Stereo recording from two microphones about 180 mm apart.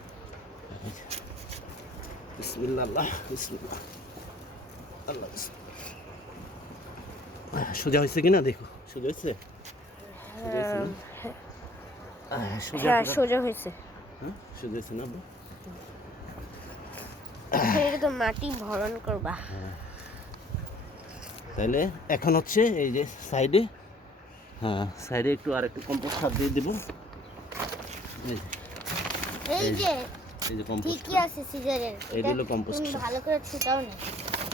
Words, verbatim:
বিসমিল্লাহ বিসমিল্লাহ আল্লাহ। সোজা হয়েছে কিনা দেখো, সোজা হয়েছে, সোজা হয়েছে, সোজা হয়েছে না? তো মাটি ভরণ করবা। তাহলে এখন হচ্ছে এই যে সাইডে, হ্যাঁ সাইডে একটু আর একটু কম্পোস্ট সার দিয়ে দেবো। এই যে এই যে কম্পোস্ট ঠিকই আছে সিজারের, এই দিলো কম্পোস্ট ভালো করে ছিটাও না।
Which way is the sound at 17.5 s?
50° left (ahead or behind).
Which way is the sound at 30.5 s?
70° left (ahead or behind).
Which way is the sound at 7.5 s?
55° left (ahead or behind).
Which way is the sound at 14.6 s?
50° left (ahead or behind).